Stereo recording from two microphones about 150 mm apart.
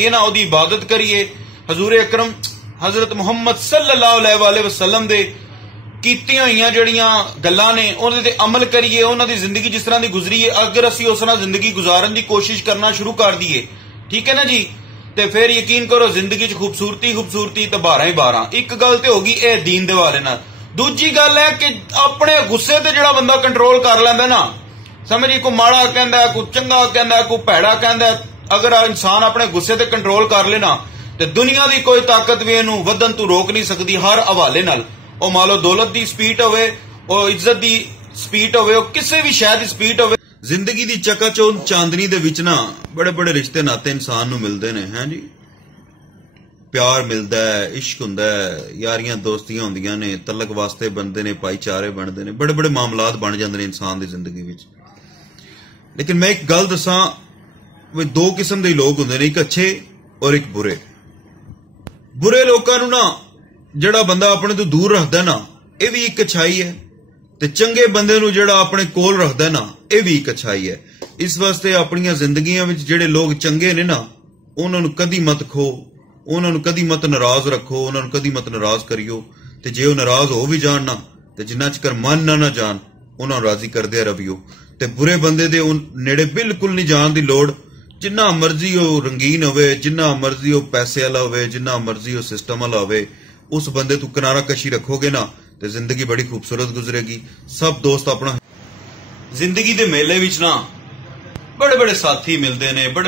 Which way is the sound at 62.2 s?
Centre (ahead or behind).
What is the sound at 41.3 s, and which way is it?
Speech, centre (ahead or behind).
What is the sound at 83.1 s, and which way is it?
A man's voice, 5° right (ahead or behind).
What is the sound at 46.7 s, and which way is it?
Speech, centre (ahead or behind).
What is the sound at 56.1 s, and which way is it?
A man's voice, centre (ahead or behind).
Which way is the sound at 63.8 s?
Centre (ahead or behind).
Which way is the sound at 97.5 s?
Centre (ahead or behind).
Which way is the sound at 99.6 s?
Centre (ahead or behind).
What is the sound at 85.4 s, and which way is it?
A man's voice, centre (ahead or behind).